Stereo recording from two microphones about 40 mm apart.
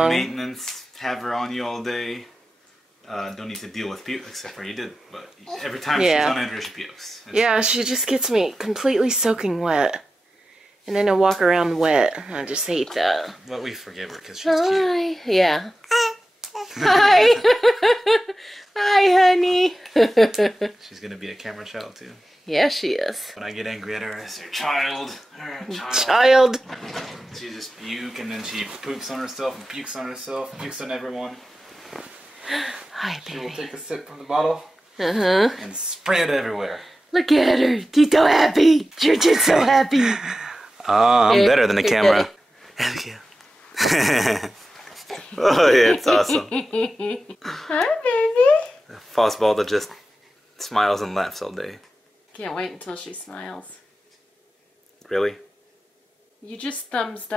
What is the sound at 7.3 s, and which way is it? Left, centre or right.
Speech, right.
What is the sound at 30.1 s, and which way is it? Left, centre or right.
Speech, centre.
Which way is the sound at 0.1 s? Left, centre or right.
Centre.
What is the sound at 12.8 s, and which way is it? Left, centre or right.
Speech, centre.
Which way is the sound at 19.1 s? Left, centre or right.
Centre.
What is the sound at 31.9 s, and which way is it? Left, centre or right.
Speech, centre.